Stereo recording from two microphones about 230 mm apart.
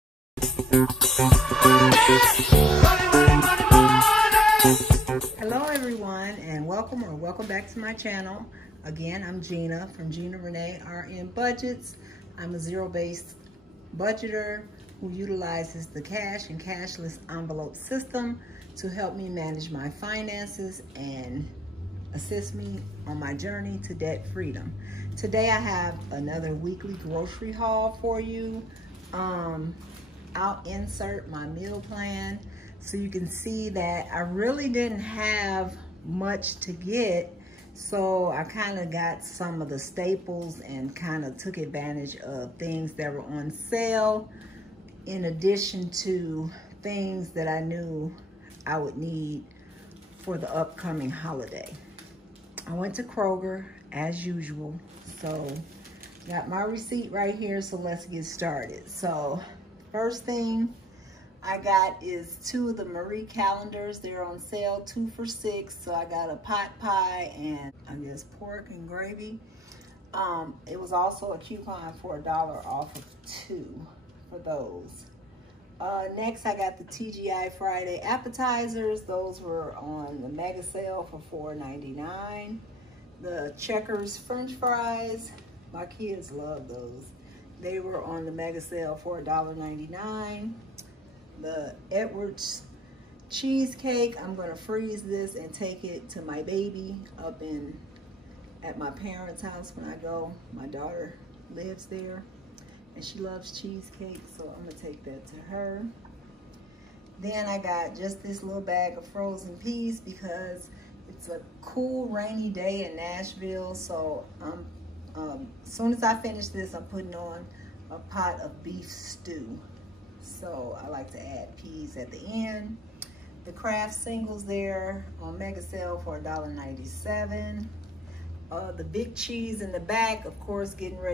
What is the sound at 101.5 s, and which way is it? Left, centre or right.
A woman's voice, centre.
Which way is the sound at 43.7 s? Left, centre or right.
Centre.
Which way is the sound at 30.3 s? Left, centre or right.
Centre.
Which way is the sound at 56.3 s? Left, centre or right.
Centre.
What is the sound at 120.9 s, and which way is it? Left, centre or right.
Speech, centre.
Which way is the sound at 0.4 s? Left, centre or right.
Centre.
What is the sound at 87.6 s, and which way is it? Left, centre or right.
Speech, centre.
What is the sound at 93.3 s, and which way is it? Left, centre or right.
A woman's voice, centre.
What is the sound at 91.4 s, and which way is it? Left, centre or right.
Speech, centre.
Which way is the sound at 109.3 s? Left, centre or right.
Centre.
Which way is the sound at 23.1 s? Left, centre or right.
Centre.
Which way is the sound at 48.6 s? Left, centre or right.
Centre.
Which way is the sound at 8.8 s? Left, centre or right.
Centre.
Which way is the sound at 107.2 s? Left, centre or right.
Centre.